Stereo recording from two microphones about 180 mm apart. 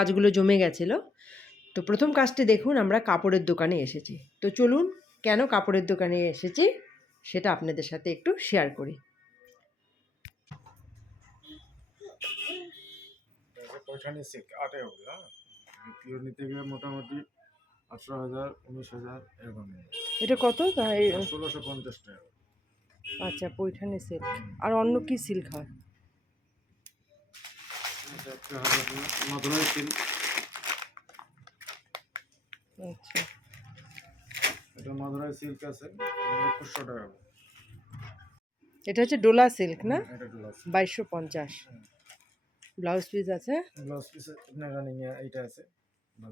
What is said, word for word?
কাজগুলো জমে গেছিলো। তো প্রথম কাজটি দেখুন, আমরা কাপড়ের দোকানে এসেছি। তো চলুন কেন কাপড়ের দোকানে এসেছি সেটা আপনাদের সাথে একটু শেয়ার করি। নিতে গেলে মোটামুটি আঠারো হাজার উনিশ হাজার এরকম। এটা কত? ষোলোশো পঞ্চাশ টাকা। আচ্ছা, পৈঠানি সিল্ক। আর অন্য কি সিল্ক হয়? মধুরাই সিল্ক। আচ্ছা, এটা মধুরাই সিল্ক আছে, একুশশো টাকা। এটা হচ্ছে ডোলা সিল্ক না? এটা ডোলা বাইশশো পঞ্চাশ। ব্লাউজ পিস আছে? ব্লাউজ পিস আপনার রানিং এটা আছে।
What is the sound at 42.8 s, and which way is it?
Speech, centre (ahead or behind).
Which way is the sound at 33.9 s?
75° right (ahead or behind).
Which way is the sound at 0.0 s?
Centre (ahead or behind).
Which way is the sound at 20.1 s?
Centre (ahead or behind).